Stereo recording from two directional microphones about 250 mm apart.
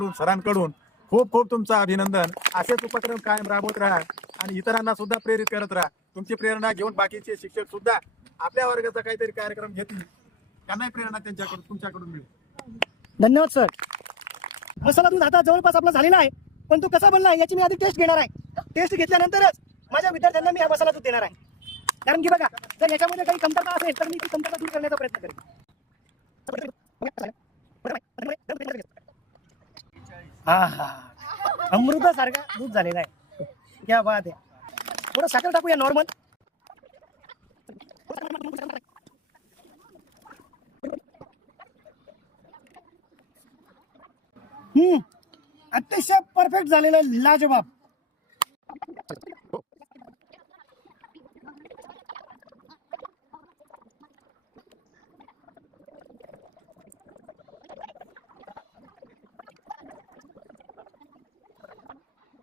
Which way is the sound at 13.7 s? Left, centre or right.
Right.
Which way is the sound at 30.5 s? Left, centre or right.
Centre.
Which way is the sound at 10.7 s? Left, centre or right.
Centre.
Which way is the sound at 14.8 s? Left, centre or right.
Left.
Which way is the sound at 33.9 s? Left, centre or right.
Centre.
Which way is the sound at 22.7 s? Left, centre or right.
Centre.